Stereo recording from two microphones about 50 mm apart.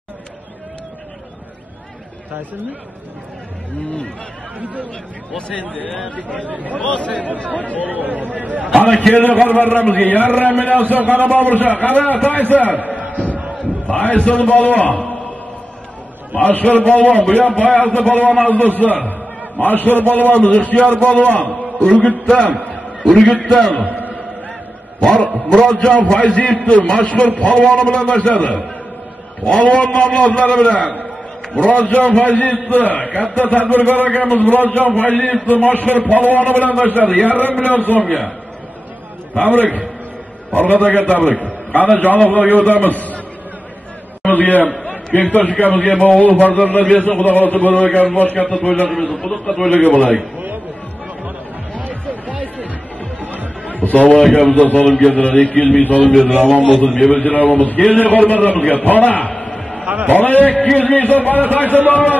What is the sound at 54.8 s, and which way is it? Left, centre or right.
A man's voice, centre.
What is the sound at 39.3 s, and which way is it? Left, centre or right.
A man's voice, left.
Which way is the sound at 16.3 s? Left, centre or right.
Left.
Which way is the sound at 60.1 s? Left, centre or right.
Left.